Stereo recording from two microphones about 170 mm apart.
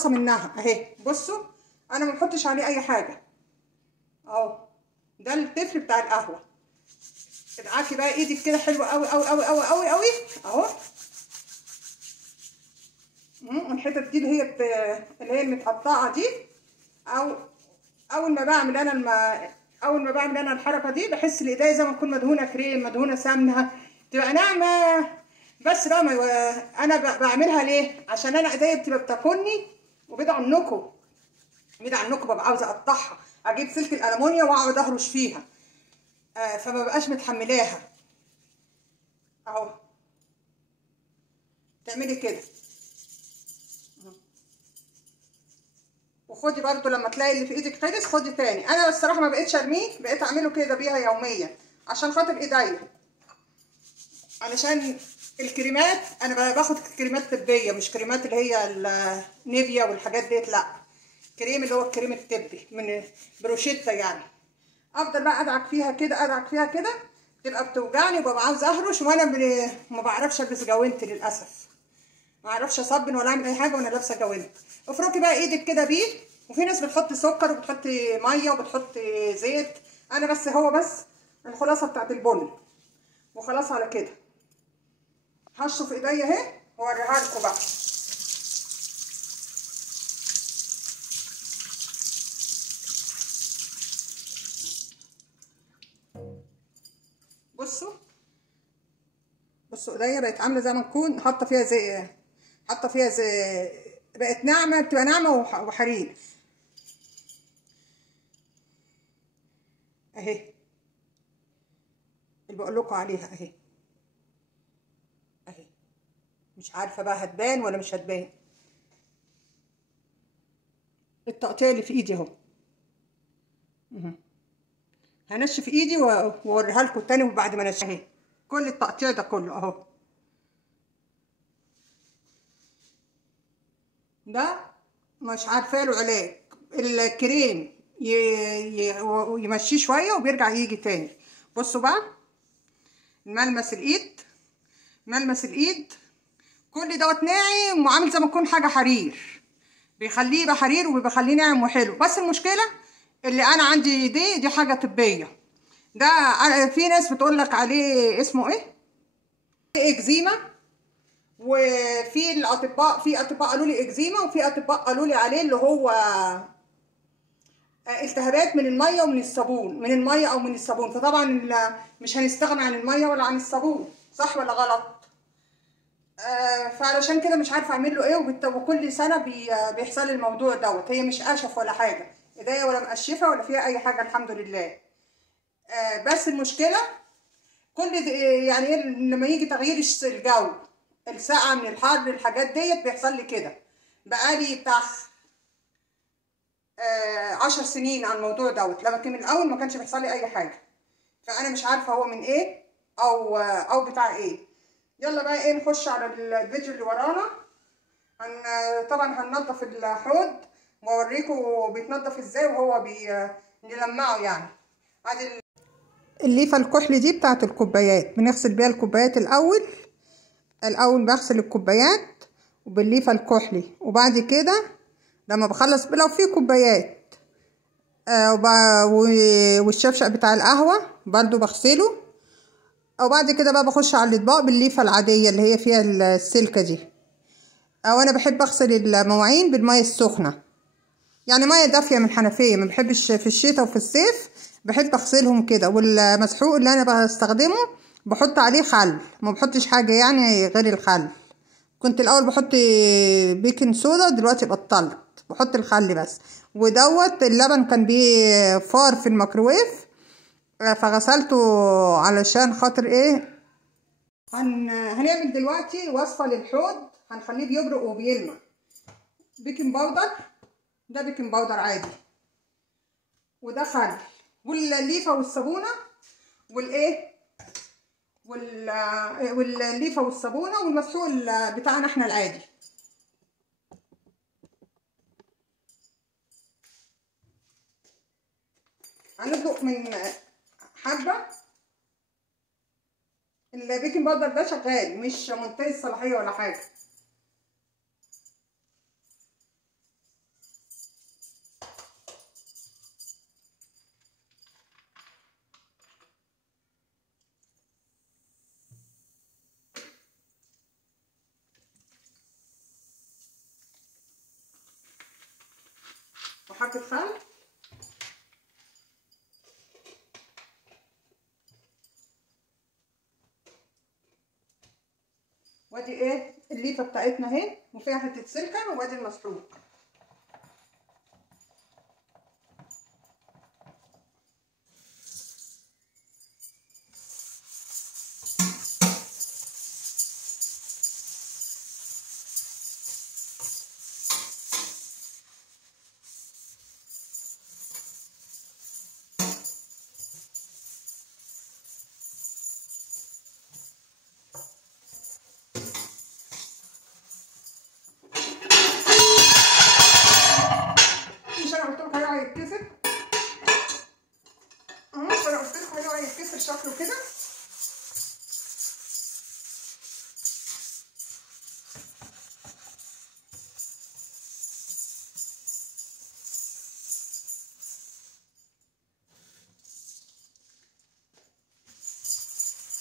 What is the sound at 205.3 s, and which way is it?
A woman's voice, centre (ahead or behind).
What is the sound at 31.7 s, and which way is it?
A man's voice, 15° left (ahead or behind).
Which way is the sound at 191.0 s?
15° left (ahead or behind).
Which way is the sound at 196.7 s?
10° left (ahead or behind).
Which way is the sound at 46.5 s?
5° left (ahead or behind).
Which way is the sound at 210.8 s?
5° left (ahead or behind).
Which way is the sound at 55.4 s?
15° left (ahead or behind).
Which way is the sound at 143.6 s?
5° right (ahead or behind).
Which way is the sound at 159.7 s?
35° left (ahead or behind).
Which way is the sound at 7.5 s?
15° left (ahead or behind).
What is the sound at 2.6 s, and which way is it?
Speech, 15° left (ahead or behind).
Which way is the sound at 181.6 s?
15° left (ahead or behind).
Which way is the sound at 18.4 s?
15° left (ahead or behind).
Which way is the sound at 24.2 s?
15° left (ahead or behind).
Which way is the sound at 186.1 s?
10° left (ahead or behind).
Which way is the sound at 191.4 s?
10° left (ahead or behind).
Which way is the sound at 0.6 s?
20° left (ahead or behind).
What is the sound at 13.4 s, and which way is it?
A woman's voice, 20° left (ahead or behind).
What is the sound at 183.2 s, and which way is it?
Speech, 15° left (ahead or behind).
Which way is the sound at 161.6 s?
15° left (ahead or behind).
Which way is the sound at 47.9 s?
5° left (ahead or behind).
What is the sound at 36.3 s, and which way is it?
A man's voice, 15° left (ahead or behind).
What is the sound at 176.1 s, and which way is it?
Speech, 10° left (ahead or behind).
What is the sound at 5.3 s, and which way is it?
Speech, 15° left (ahead or behind).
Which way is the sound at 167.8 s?
15° left (ahead or behind).